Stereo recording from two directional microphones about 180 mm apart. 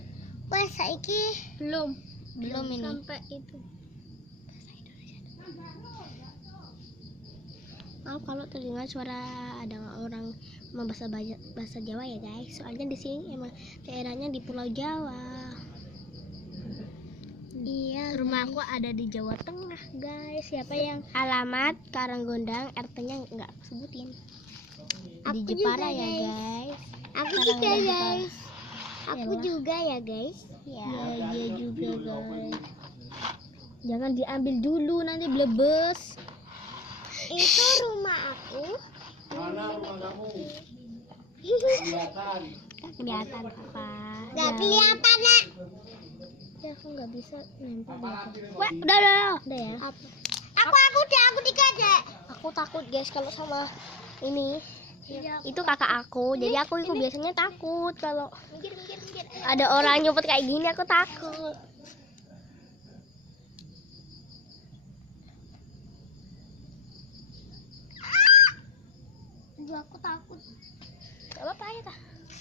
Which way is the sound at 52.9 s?
30° left (ahead or behind).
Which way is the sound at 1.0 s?
40° left (ahead or behind).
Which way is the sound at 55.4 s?
5° left (ahead or behind).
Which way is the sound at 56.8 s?
15° left (ahead or behind).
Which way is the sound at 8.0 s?
10° right (ahead or behind).